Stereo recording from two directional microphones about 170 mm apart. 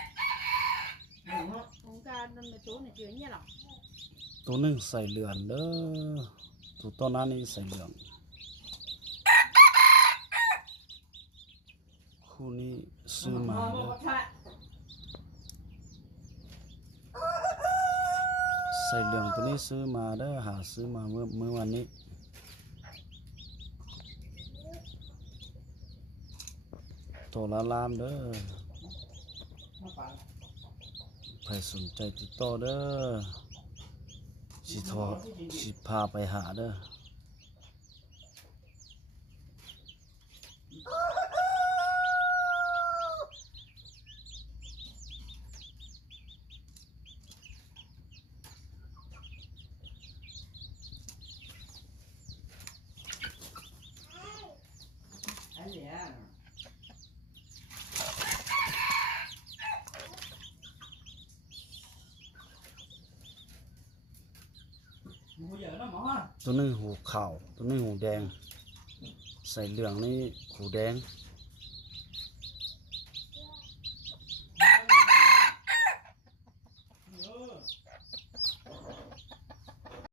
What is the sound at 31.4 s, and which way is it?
Bird, 20° right (ahead or behind).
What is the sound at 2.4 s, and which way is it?
Speech, 35° left (ahead or behind).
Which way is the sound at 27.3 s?
30° right (ahead or behind).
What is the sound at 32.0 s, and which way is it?
Speech, 30° right (ahead or behind).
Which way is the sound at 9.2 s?
65° right (ahead or behind).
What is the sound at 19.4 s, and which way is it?
Speech, 30° right (ahead or behind).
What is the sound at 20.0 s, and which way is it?
Speech, 30° right (ahead or behind).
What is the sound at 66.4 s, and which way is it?
Speech, 20° right (ahead or behind).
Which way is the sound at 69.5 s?
20° right (ahead or behind).